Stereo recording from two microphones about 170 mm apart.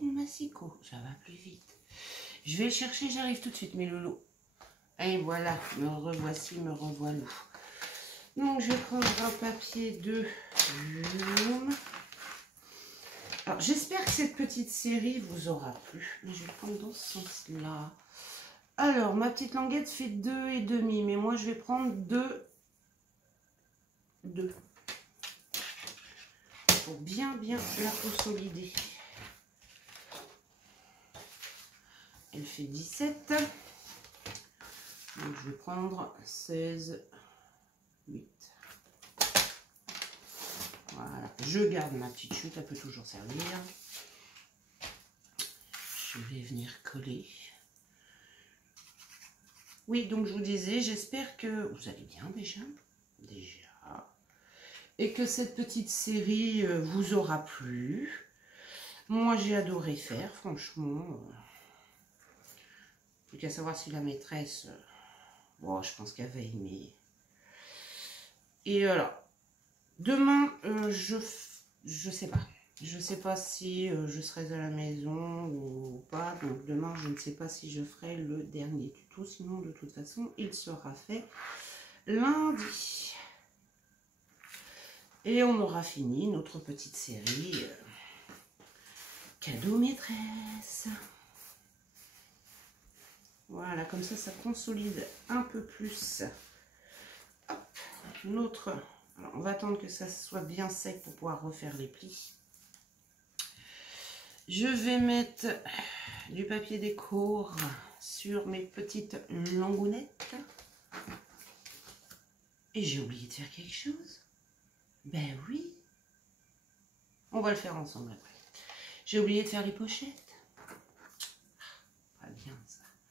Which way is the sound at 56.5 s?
5° right (ahead or behind).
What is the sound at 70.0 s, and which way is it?
Speech, 5° right (ahead or behind).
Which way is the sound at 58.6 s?
5° right (ahead or behind).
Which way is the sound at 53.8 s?
5° right (ahead or behind).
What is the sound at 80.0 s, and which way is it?
Speech, 15° right (ahead or behind).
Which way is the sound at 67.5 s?
5° right (ahead or behind).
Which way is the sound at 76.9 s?
15° right (ahead or behind).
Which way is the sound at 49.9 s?
5° right (ahead or behind).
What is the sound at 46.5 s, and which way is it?
Speech, 5° right (ahead or behind).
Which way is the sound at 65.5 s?
5° right (ahead or behind).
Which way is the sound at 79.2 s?
30° right (ahead or behind).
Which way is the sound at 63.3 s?
5° right (ahead or behind).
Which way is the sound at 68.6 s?
5° right (ahead or behind).